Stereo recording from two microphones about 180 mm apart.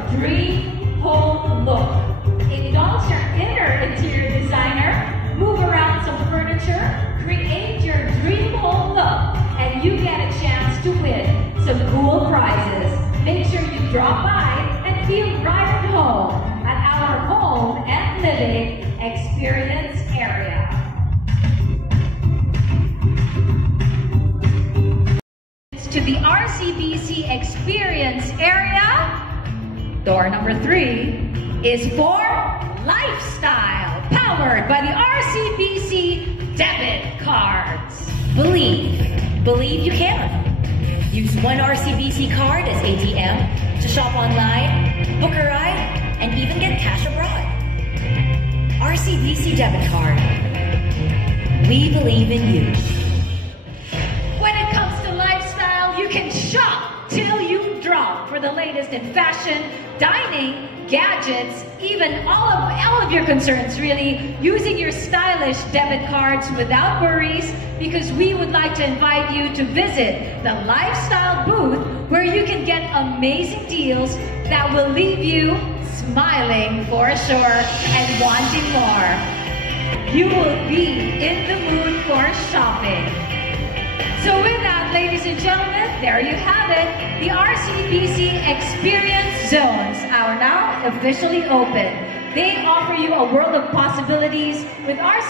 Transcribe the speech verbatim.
Dream home look. Indulge your inner interior designer. Move around some furniture. Create your dream home look. And you get a chance to win some cool prizes. Make sure you drop by and feel right at home at our home and living experience area. To the R C B C experience area, door number three is for lifestyle, powered by the R C B C debit cards. Believe, believe you can. Use one R C B C card as A T M to shop online, book a ride, and even get cash abroad. R C B C debit card. We believe in you. When it comes to lifestyle, you can shop till you drop for the latest in fashion, dining, gadgets, even all of, all of your concerns, really, using your stylish debit cards without worries, because we would like to invite you to visit the lifestyle booth where you can get amazing deals that will leave you smiling for sure and wanting more. You will be in the mood for shopping. So with that, ladies and gentlemen, there you have it. The R C B C Experience Zones are now officially open. They offer you a world of possibilities with R C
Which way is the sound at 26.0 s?
50° right (ahead or behind).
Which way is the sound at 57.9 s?
50° right (ahead or behind).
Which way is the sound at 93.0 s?
40° right (ahead or behind).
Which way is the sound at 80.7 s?
50° right (ahead or behind).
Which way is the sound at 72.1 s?
50° right (ahead or behind).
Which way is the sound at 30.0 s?
50° right (ahead or behind).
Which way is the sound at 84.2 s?
50° right (ahead or behind).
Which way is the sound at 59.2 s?
50° right (ahead or behind).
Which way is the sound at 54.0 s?
50° right (ahead or behind).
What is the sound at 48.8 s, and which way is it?
Speech, 50° right (ahead or behind).